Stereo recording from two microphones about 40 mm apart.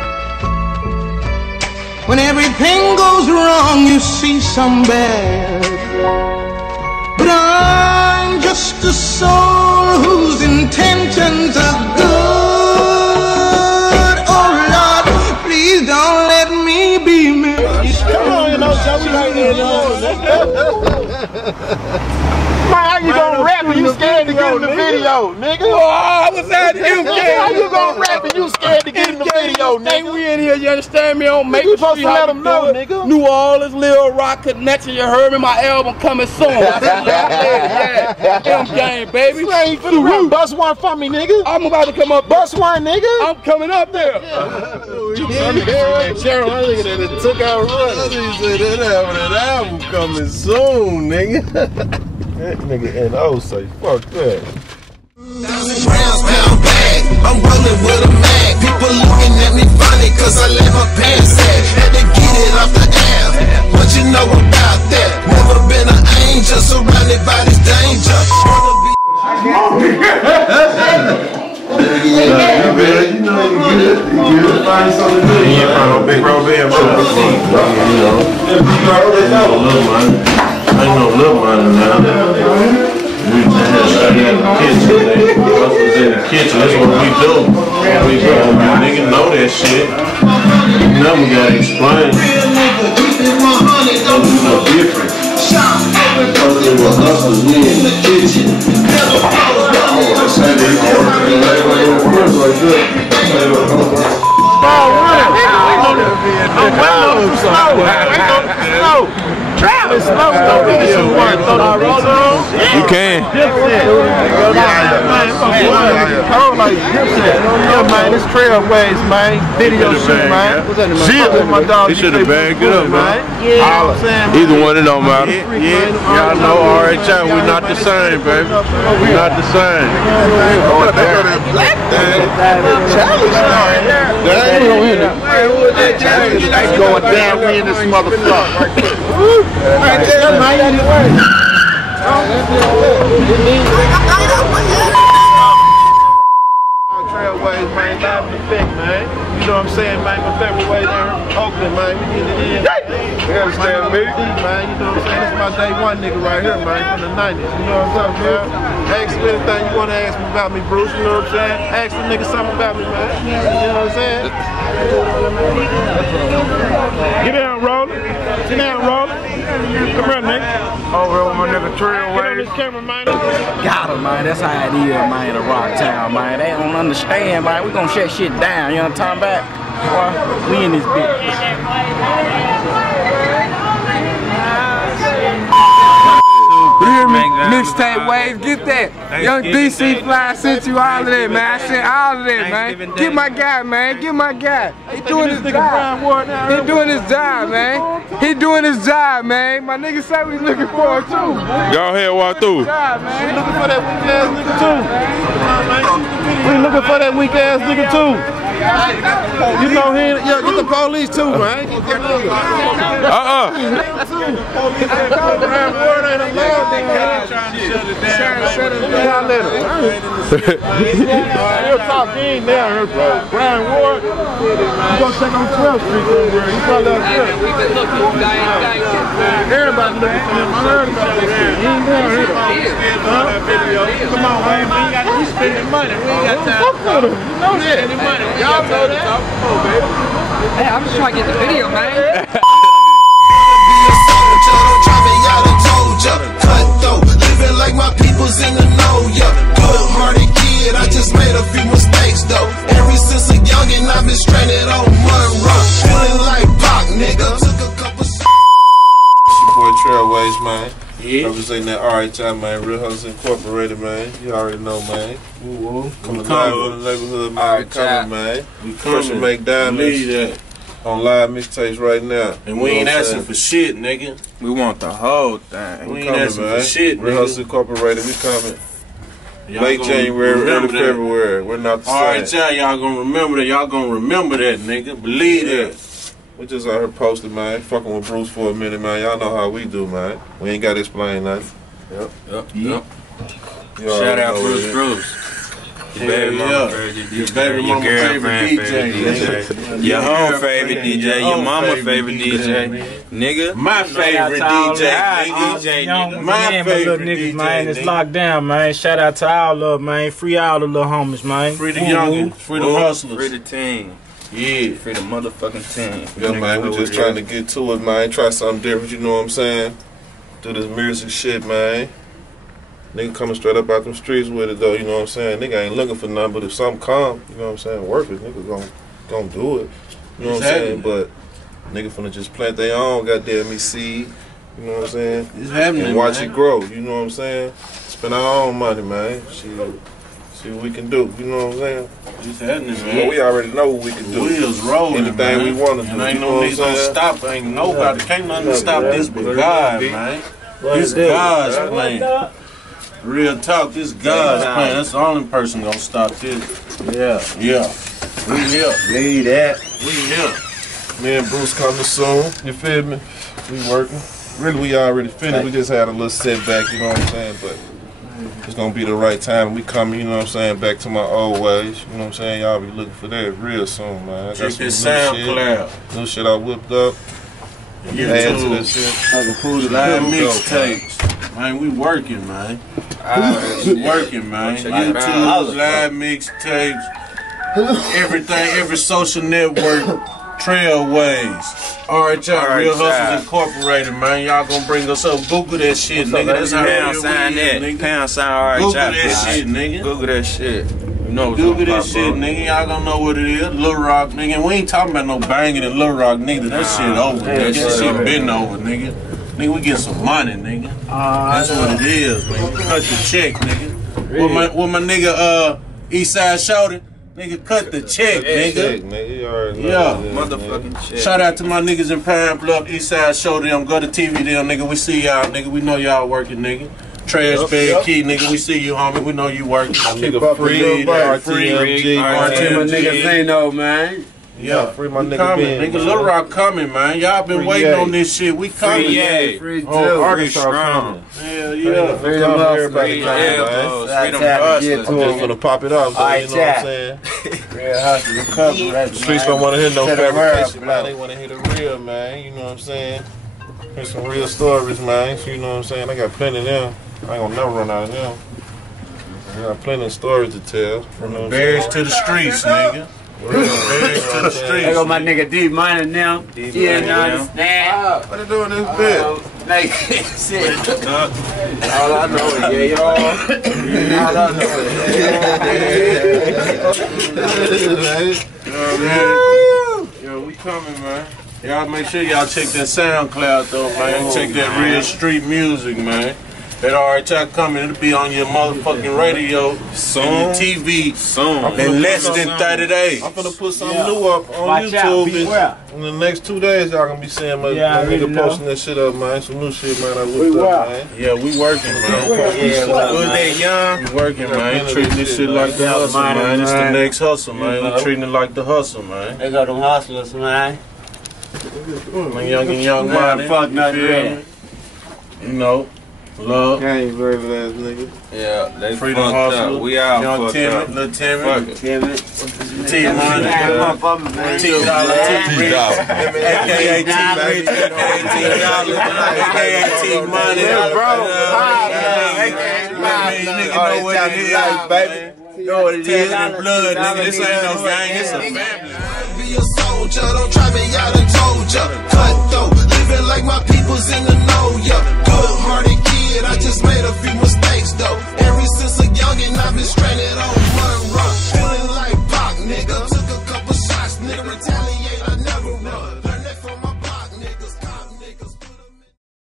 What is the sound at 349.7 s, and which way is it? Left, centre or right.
A man's voice, centre.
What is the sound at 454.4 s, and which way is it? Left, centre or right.
Speech, right.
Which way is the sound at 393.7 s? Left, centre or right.
Centre.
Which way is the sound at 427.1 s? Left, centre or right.
Centre.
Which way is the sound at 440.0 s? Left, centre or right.
Right.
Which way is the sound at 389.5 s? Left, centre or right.
Right.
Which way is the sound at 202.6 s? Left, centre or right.
Centre.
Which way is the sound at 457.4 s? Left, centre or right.
Right.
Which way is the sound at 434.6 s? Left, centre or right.
Right.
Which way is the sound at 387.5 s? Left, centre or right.
Right.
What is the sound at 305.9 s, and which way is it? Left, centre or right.
Speech, centre.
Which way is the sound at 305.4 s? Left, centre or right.
Right.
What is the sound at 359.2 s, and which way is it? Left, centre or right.
A man's voice, centre.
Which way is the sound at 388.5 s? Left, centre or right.
Centre.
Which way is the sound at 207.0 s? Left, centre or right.
Centre.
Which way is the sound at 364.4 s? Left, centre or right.
Centre.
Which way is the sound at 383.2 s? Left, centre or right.
Centre.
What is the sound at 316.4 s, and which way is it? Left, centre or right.
A man's voice, right.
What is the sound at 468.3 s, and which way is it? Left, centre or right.
Speech, centre.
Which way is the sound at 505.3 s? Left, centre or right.
Right.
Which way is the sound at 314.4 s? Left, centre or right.
Centre.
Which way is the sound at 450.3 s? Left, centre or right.
Centre.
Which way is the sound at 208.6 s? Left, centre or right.
Right.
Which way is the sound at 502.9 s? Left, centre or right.
Left.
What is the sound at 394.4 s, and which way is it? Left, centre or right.
Speech, right.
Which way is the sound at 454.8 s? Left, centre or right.
Centre.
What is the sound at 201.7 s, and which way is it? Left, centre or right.
A man's voice, centre.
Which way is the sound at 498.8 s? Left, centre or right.
Right.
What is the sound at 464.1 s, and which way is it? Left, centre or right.
Speech, centre.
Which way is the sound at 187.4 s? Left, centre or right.
Centre.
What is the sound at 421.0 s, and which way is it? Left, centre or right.
A man's voice, centre.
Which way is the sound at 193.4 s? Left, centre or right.
Left.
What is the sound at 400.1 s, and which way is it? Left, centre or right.
Speech, centre.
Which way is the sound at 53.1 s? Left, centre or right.
Centre.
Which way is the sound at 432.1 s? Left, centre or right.
Centre.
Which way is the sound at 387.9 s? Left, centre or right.
Centre.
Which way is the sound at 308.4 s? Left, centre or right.
Right.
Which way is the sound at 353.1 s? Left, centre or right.
Centre.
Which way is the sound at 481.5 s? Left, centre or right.
Centre.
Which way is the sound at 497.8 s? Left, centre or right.
Right.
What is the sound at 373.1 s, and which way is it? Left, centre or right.
Speech, centre.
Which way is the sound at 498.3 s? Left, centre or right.
Centre.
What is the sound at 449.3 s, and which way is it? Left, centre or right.
Speech, right.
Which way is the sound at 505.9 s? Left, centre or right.
Centre.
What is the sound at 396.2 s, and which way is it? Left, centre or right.
Speech, centre.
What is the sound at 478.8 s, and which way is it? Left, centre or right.
Cat, centre.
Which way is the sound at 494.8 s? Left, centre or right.
Centre.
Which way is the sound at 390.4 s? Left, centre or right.
Centre.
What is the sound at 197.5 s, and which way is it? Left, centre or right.
A man's voice, left.